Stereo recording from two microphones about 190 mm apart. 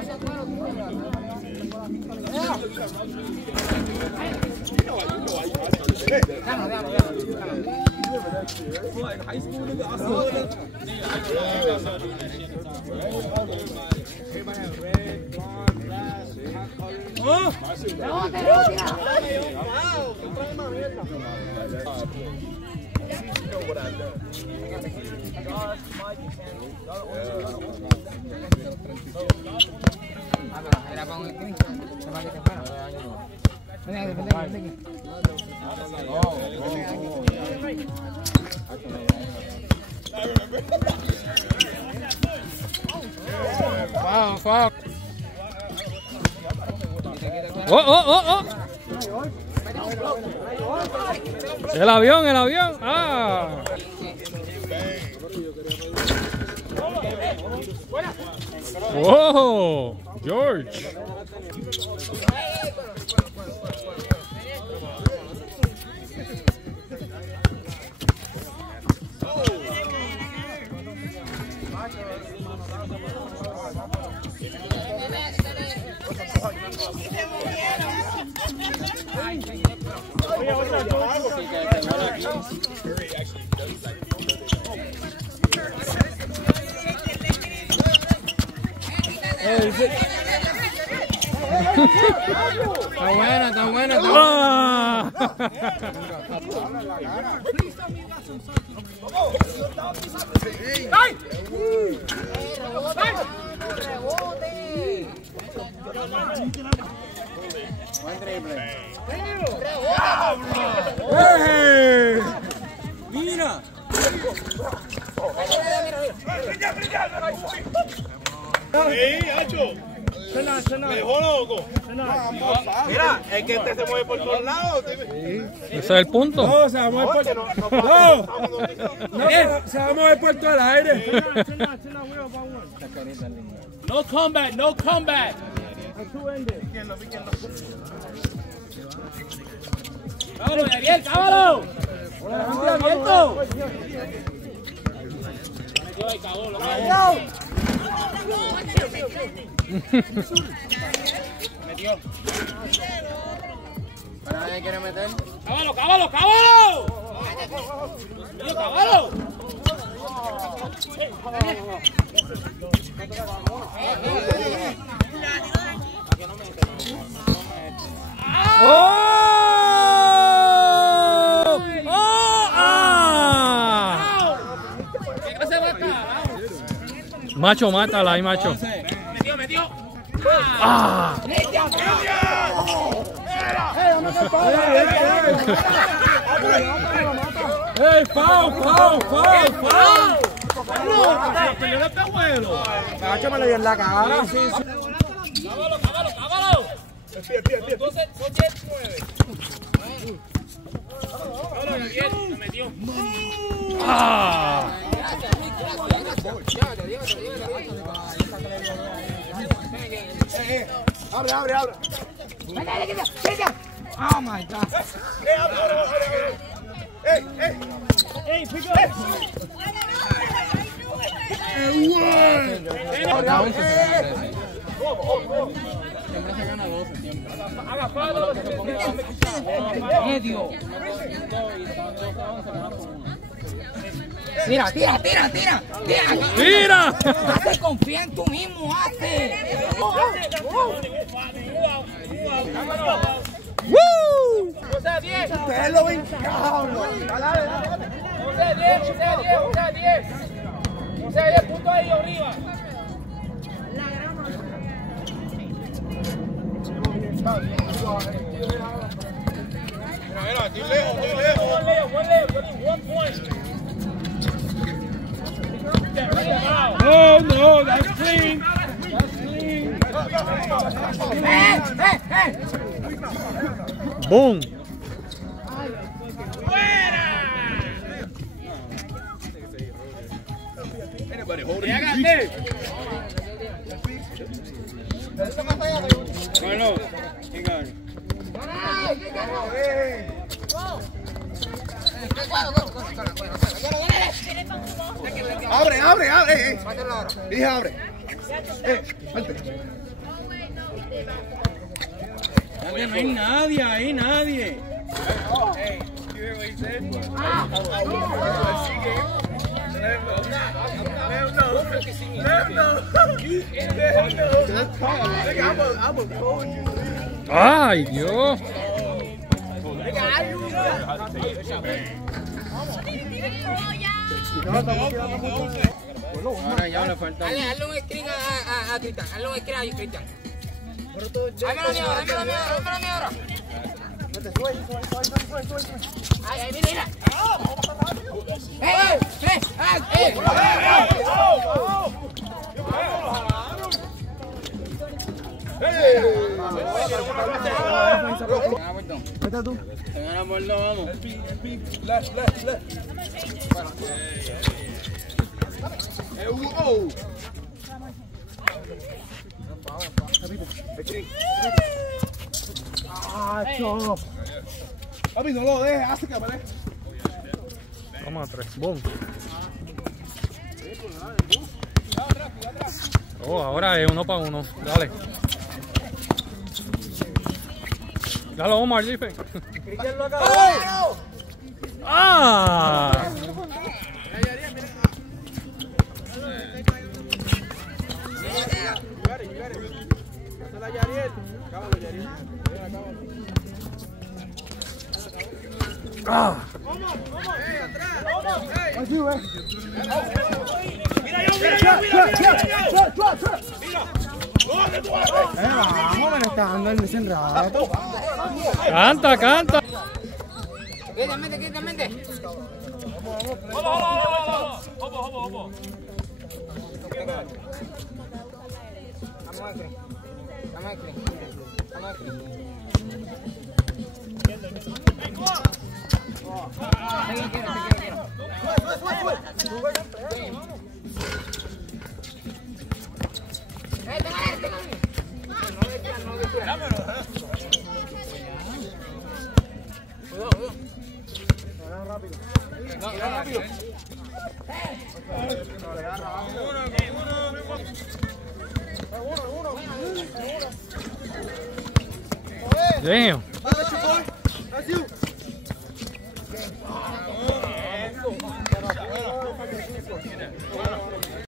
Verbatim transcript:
Wow, fuck. Oh, oh, oh, oh. El avión, el avión. Ah. Wow, George. Está buena, está buena, está buena. ¡Ay! ¡Rebote! Buen triple. ¡Rebote! ¡Mira! ¡Ey, Hacho! Mejor loco. Mira, es que este se mueve por todos lados. Sí. Ese es el punto. No, se va a mover por no, no, no, no, se va a mover por todo el aire. No comeback, no comeback. Cábalo, Ariel, cábalo. Abierto. Metió. ¿Para nadie quiere meter? ¡Cábalo, cábalo, cábalo! ¡Tío, cábalo! ¡Oh! ¡Oh! ¡Ah! ¿Qué clase de vaca? Macho, mátala ahí, macho. Metió, metió. ¡Ah! ¡Ey, foul, foul, foul, foul! ¡Peleó este abuelo! ¡Macho, me le dio en la cara! ¡Cábalo, cábalo, cábalo! ¡Pie, pie, pie! Son diez nueve. ¡Cábalo, Gabriel! ¡Me metió! ¡Ah! Abre, abre, abre. Oh my God. Hey, abre, abre, abre. Hey, hey. Hey, pick up. Siempre se gana doce siempre. Haga palo. Medio. Tira, tira, tira, tira, tira. Tira. Hace, confía en tú mismo, hace. ¡Woo! Usa diez. Ustedes lo ven, cabrón. Usa diez, usa diez, usa diez. Usa diez puntos ahí arriba. Mira, mira, estoy lejos, estoy lejos. One lejos, one lejos, yo tengo one point. No, no, that's clean. That's clean. Hey, hey, hey. Boom. Anybody holding it? Bueno, hang Abre, abre, abre. Eh, eh. Dije abre. Eh, salte. No hay nadie ahí, nadie. Hey, you hear what he said? Let him know. Let him know. Let him know. I'm a coach. Ay, Dios. Ahora ya le falta. Dale, hazle un screen a, a, a Cristian. Hazle un screen a Cristian. Dámelo a mí ahora, dámelo a mí ahora, dámelo a mí ahora. Ay, ay, mira, mira. ¡Eh, eh, eh! Vete tú. Venga, Bordo, vamos. Left, left, left. Oh. Ah, chop. Papi, no lo dejes, hace que me deje. Vamos a tres, boom. Oh, ahora es uno para uno. Dale. Dale, Omar, dice. ¡Ah! ¡Ah! Vamos, me está dando el desenrato. Canta, canta. Quítamente, quítamente. Vamos, vamos, vamos, vamos, vamos. Vamos aquí. Vamos aquí. Vamos aquí. Damn. That's you.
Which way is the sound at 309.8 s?
70° left (ahead or behind).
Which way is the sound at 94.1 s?
10° left (ahead or behind).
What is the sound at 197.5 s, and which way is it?
Speech, 40° right (ahead or behind).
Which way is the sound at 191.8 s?
80° left.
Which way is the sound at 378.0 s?
5° left (ahead or behind).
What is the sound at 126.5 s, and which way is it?
Speech, 45° right (ahead or behind).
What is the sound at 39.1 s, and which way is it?
Speech, 15° left (ahead or behind).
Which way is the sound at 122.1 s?
45° left (ahead or behind).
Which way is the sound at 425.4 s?
10° left (ahead or behind).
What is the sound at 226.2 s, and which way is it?
Chatter, 45° right (ahead or behind).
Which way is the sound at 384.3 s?
50° left (ahead or behind).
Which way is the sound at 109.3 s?
40° left (ahead or behind).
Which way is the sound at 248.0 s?
35° right (ahead or behind).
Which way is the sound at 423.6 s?
15° left (ahead or behind).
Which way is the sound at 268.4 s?
50° right (ahead or behind).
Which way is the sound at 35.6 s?
35° right (ahead or behind).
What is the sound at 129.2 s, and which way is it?
A man's voice, 50° right (ahead or behind).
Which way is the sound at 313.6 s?
65° left (ahead or behind).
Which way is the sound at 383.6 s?
45° left (ahead or behind).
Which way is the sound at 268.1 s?
35° right (ahead or behind).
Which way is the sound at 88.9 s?
60° right (ahead or behind).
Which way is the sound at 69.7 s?
45° left (ahead or behind).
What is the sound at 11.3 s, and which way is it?
Speech, 30° right (ahead or behind).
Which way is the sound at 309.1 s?
35° right (ahead or behind).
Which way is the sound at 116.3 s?
10° right (ahead or behind).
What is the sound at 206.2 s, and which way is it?
Speech, 10° left (ahead or behind).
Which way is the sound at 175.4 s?
70° left (ahead or behind).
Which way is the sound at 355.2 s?
Centre (ahead or behind).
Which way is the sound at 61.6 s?
Centre (ahead or behind).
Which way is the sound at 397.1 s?
70° left (ahead or behind).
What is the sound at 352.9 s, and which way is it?
Music, 45° right (ahead or behind).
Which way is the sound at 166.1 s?
Centre (ahead or behind).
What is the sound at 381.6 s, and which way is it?
Speech, 15° left (ahead or behind).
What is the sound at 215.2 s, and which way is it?
Speech, 35° left (ahead or behind).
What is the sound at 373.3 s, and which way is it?
Speech, 10° left (ahead or behind).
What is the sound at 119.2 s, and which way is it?
Speech, 40° left (ahead or behind).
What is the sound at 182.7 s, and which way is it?
Speech, 15° right (ahead or behind).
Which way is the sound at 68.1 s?
15° right (ahead or behind).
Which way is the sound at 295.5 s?
75° left (ahead or behind).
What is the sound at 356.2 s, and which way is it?
Speech, 85° left.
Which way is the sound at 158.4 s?
45° left (ahead or behind).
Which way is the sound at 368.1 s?
10° left (ahead or behind).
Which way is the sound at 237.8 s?
40° right (ahead or behind).